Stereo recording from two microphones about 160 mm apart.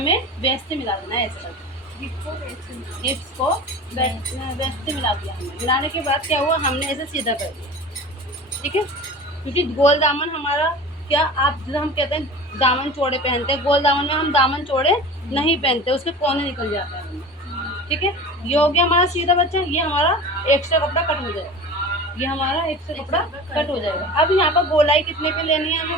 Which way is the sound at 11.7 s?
35° left (ahead or behind).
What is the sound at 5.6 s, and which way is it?
A woman's voice, 40° left (ahead or behind).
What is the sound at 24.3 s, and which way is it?
A woman's voice, 35° left (ahead or behind).